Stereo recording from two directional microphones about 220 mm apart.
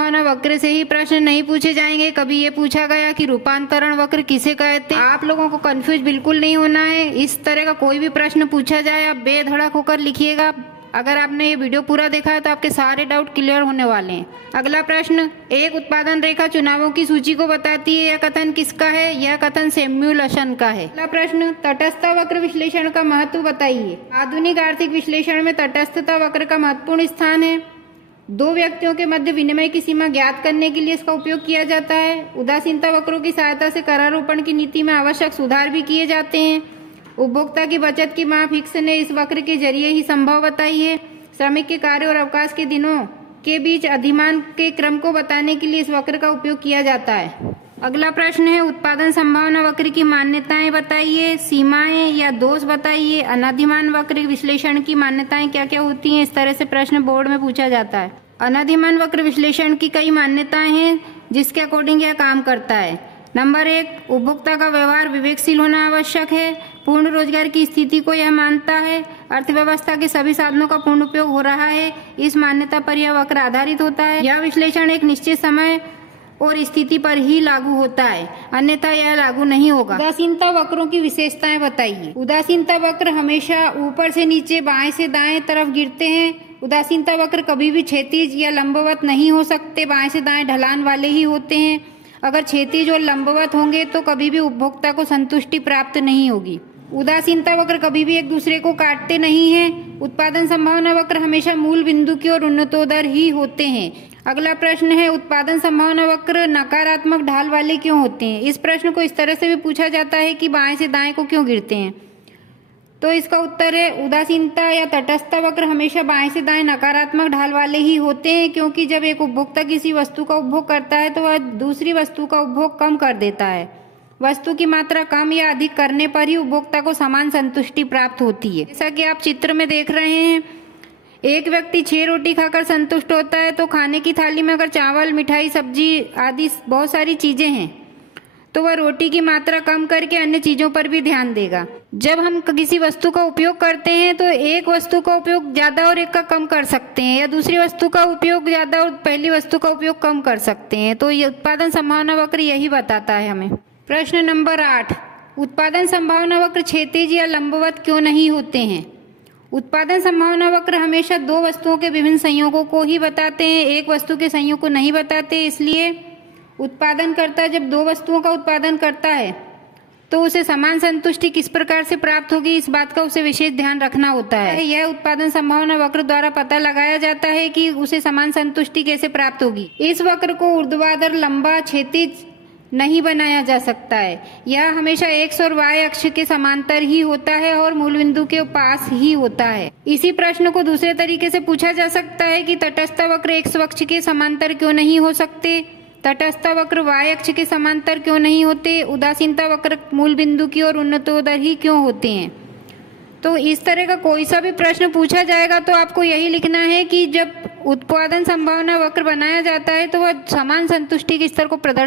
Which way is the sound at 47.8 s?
55° right (ahead or behind).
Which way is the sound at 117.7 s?
35° right (ahead or behind).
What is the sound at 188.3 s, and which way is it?
A woman's voice, 45° right (ahead or behind).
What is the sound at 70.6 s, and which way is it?
A woman's voice, 55° right (ahead or behind).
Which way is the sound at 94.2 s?
35° right (ahead or behind).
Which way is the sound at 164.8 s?
45° right (ahead or behind).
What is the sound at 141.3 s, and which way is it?
Speech, 50° right (ahead or behind).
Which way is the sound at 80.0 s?
30° right (ahead or behind).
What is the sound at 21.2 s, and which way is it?
A woman's voice, 40° right (ahead or behind).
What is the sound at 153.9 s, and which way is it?
A woman's voice, 35° right (ahead or behind).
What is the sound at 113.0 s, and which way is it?
Speech, 35° right (ahead or behind).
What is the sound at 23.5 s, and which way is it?
A woman's voice, 45° right (ahead or behind).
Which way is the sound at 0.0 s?
45° right (ahead or behind).